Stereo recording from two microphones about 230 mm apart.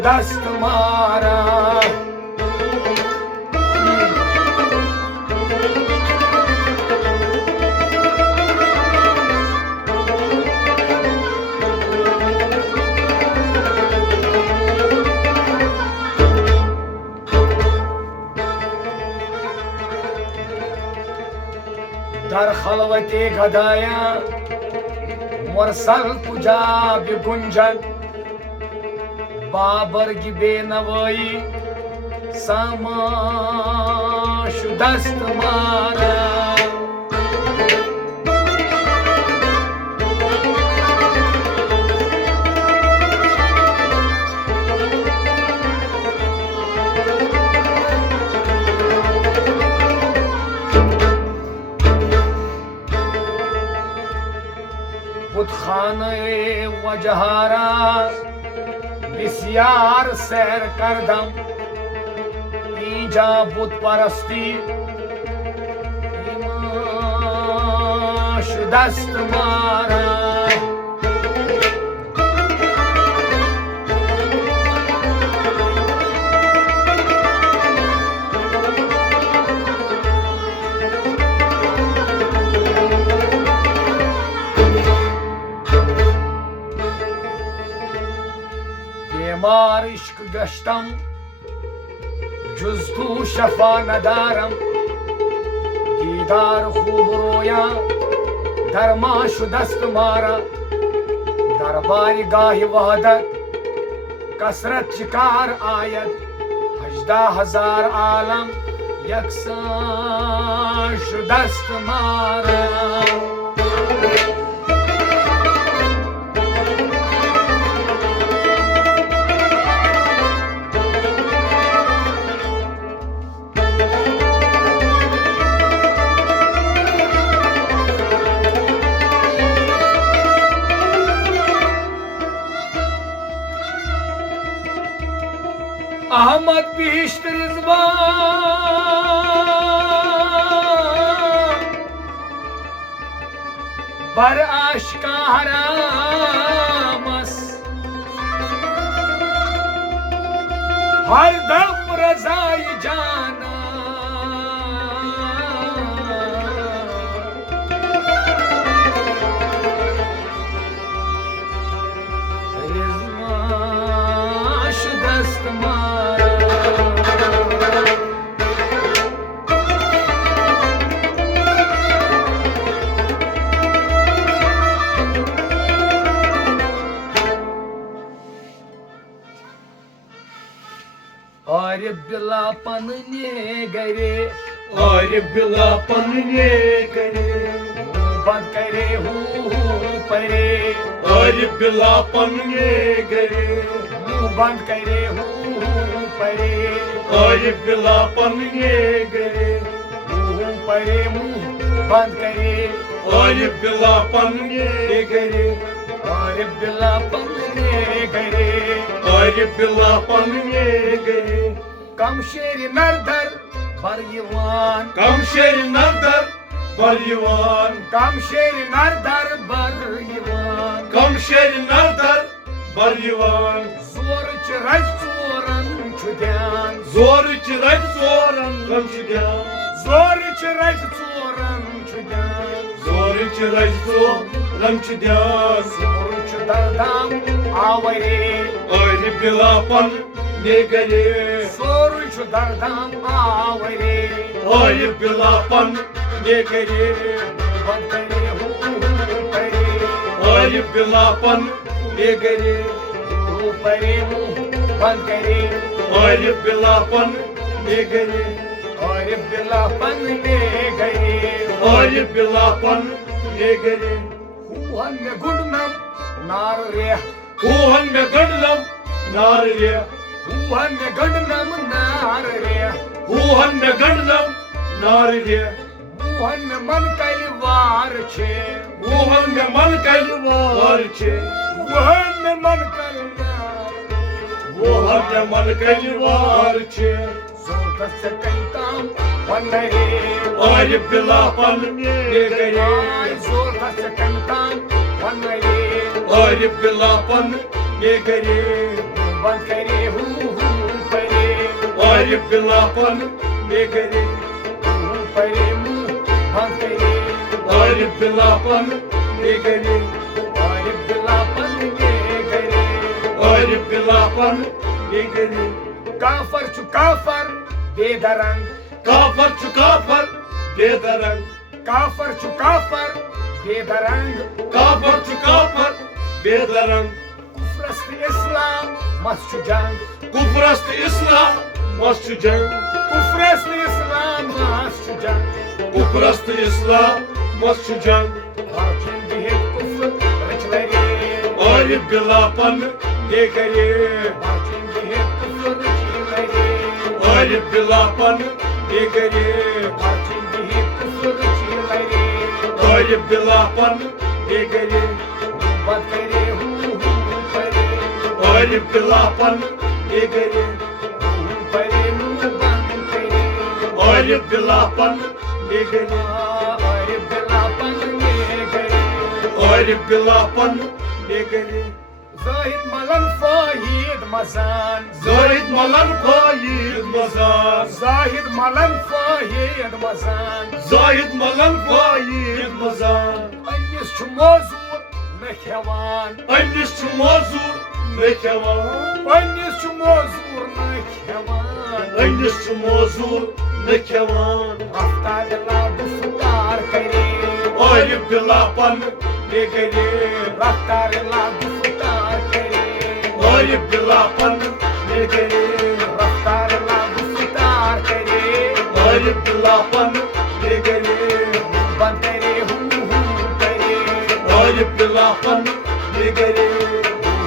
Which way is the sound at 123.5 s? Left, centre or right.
Left.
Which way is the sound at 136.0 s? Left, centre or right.
Centre.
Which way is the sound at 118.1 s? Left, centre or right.
Left.